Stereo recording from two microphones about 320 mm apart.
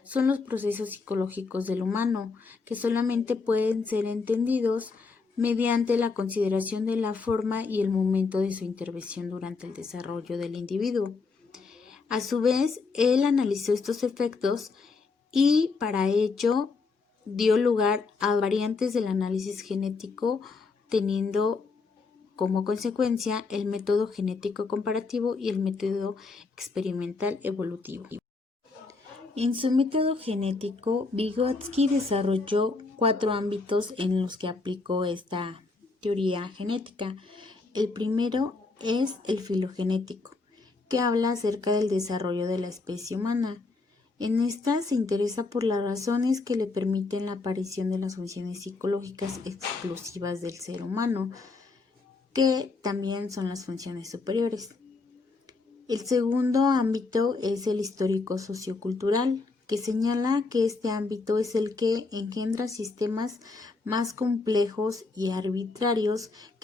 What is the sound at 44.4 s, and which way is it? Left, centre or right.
Speech, centre.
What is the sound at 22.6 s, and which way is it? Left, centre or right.
Speech, centre.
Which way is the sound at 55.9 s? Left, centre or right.
Centre.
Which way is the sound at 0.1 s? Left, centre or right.
Centre.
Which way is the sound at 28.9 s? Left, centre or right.
Centre.